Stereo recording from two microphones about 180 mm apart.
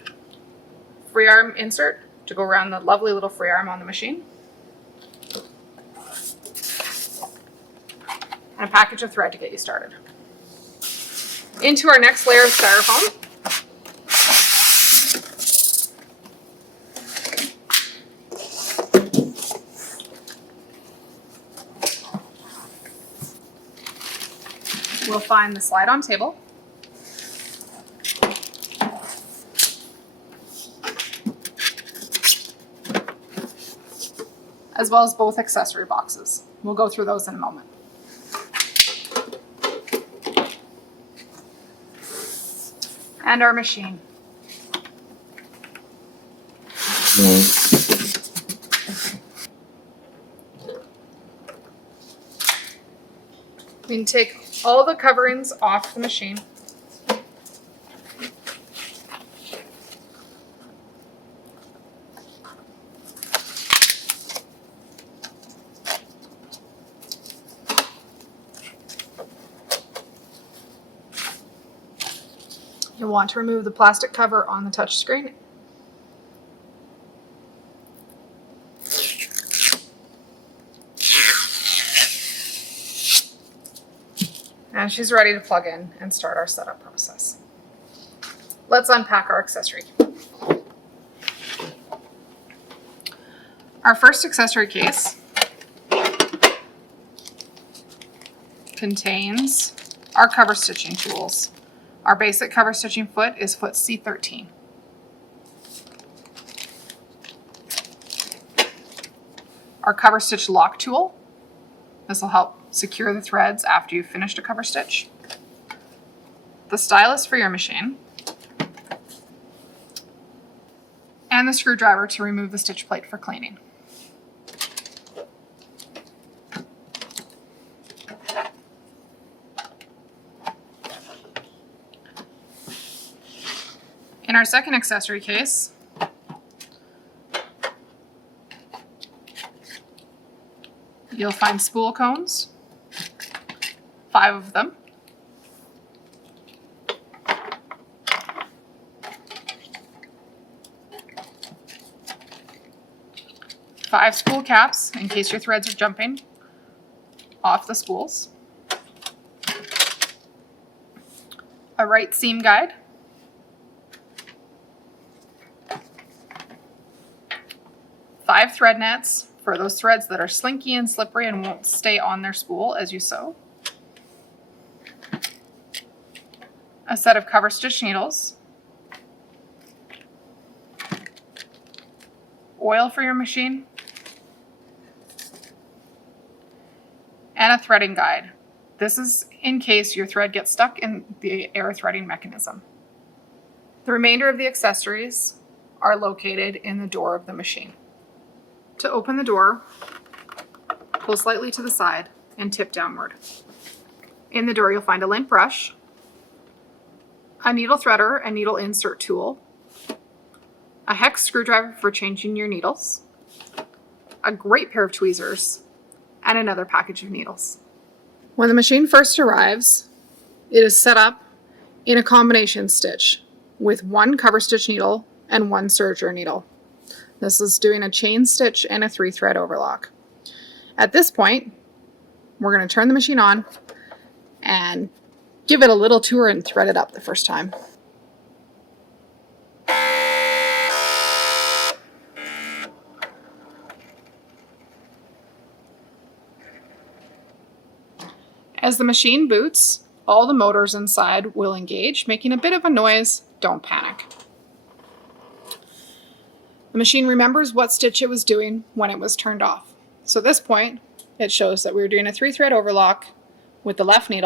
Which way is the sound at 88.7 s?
15° right (ahead or behind).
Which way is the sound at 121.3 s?
5° right (ahead or behind).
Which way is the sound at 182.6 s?
5° right (ahead or behind).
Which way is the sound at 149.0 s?
Centre (ahead or behind).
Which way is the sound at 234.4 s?
20° right (ahead or behind).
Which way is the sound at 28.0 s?
35° left (ahead or behind).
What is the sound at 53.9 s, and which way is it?
A woman's voice, 20° right (ahead or behind).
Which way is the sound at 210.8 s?
10° left (ahead or behind).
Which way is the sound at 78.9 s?
10° right (ahead or behind).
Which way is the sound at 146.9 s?
Centre (ahead or behind).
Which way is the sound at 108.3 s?
Centre (ahead or behind).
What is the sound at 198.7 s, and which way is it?
A woman's voice, 10° left (ahead or behind).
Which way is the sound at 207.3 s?
10° left (ahead or behind).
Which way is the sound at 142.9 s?
Centre (ahead or behind).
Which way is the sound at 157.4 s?
5° right (ahead or behind).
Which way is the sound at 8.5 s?
15° right (ahead or behind).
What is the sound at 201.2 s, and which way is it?
A woman's voice, 10° left (ahead or behind).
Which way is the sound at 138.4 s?
Centre (ahead or behind).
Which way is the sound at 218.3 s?
20° right (ahead or behind).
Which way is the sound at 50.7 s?
30° left (ahead or behind).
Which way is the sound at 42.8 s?
10° right (ahead or behind).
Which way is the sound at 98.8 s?
Centre (ahead or behind).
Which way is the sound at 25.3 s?
15° right (ahead or behind).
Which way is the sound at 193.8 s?
10° right (ahead or behind).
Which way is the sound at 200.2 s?
Centre (ahead or behind).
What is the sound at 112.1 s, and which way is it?
A woman's voice, 5° right (ahead or behind).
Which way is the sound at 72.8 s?
20° right (ahead or behind).